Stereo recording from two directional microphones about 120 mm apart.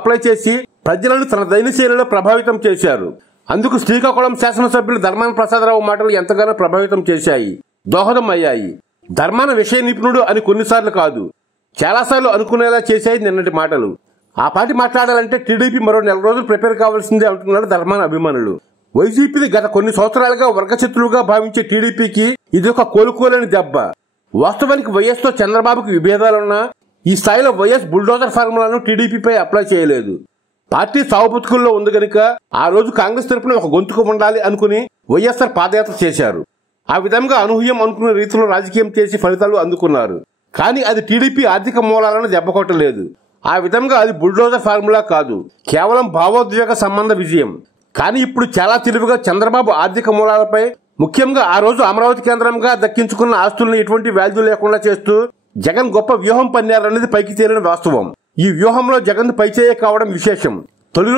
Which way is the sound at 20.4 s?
35° right (ahead or behind).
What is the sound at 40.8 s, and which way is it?
A man's voice, 30° right (ahead or behind).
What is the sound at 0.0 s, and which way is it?
A man's voice, 35° right (ahead or behind).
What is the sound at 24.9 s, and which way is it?
A man's voice, 30° right (ahead or behind).